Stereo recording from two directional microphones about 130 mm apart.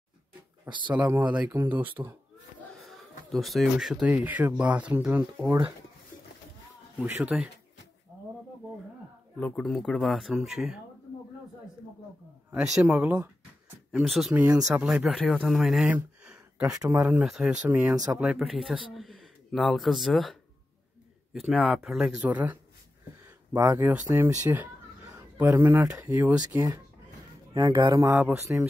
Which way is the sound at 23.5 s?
25° right (ahead or behind).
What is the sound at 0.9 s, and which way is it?
Speech, 15° right (ahead or behind).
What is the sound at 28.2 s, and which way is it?
Speech, 10° right (ahead or behind).